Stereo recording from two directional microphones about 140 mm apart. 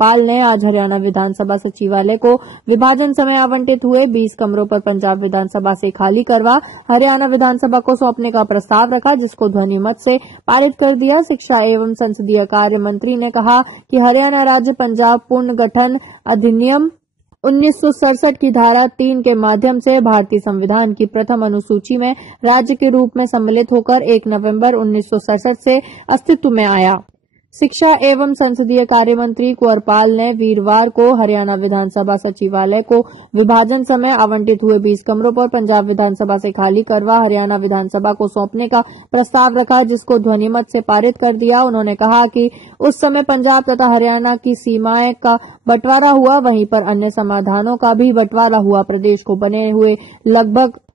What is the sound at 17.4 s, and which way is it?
A woman's voice, 55° right (ahead or behind).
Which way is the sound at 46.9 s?
50° right (ahead or behind).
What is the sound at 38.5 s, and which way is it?
A woman's voice, 50° right (ahead or behind).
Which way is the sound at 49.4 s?
55° right (ahead or behind).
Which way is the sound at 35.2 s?
40° right (ahead or behind).